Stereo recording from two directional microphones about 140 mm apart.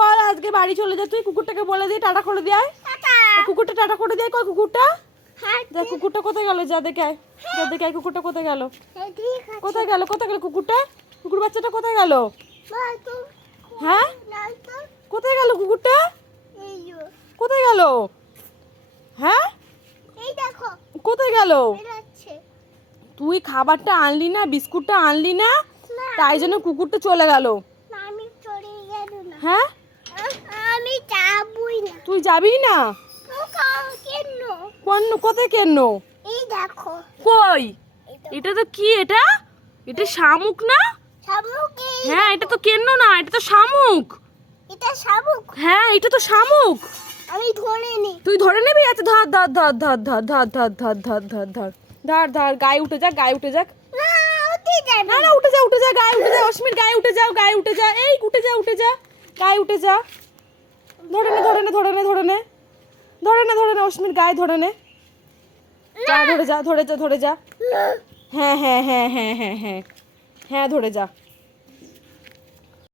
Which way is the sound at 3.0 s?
20° left (ahead or behind).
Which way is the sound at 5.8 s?
15° left (ahead or behind).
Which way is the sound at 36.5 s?
10° left (ahead or behind).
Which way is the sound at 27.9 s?
10° left (ahead or behind).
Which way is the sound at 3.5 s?
35° left (ahead or behind).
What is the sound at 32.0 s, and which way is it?
Speech, 25° left (ahead or behind).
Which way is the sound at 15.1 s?
25° left (ahead or behind).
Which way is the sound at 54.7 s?
15° left (ahead or behind).